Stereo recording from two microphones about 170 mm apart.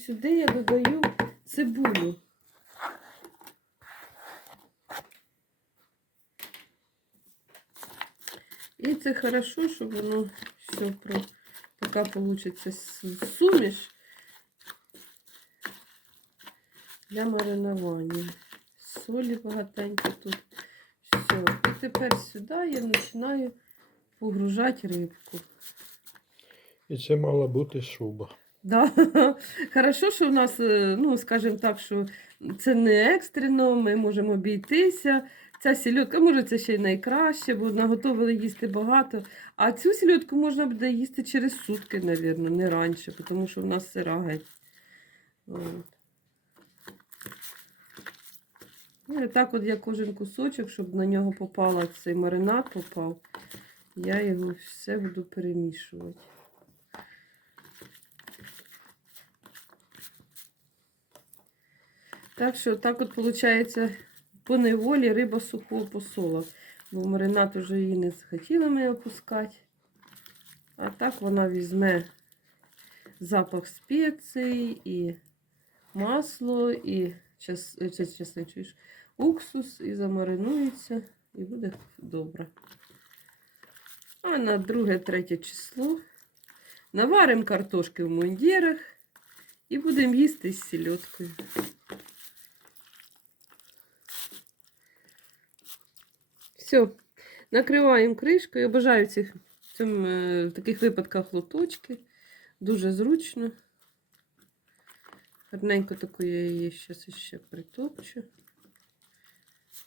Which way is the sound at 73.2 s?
50° right (ahead or behind).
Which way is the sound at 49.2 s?
55° right (ahead or behind).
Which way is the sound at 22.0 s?
50° right (ahead or behind).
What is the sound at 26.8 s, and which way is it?
Speech, 5° left (ahead or behind).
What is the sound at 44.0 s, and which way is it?
Speech, 50° right (ahead or behind).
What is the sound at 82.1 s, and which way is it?
Speech, 50° right (ahead or behind).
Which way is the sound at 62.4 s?
50° right (ahead or behind).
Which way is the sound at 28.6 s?
55° right (ahead or behind).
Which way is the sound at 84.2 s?
55° right (ahead or behind).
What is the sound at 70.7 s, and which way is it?
Speech, 55° right (ahead or behind).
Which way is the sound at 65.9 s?
50° right (ahead or behind).